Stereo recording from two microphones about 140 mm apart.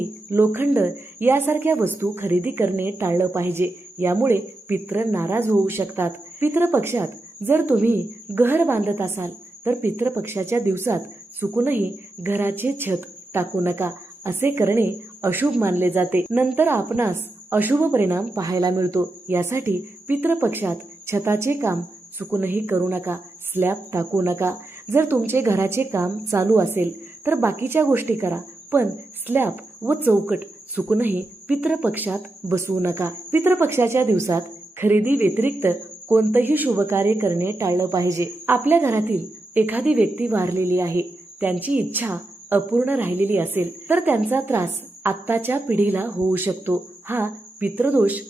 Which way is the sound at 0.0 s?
15° right (ahead or behind).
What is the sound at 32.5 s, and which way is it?
Speech, 20° right (ahead or behind).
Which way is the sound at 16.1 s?
15° right (ahead or behind).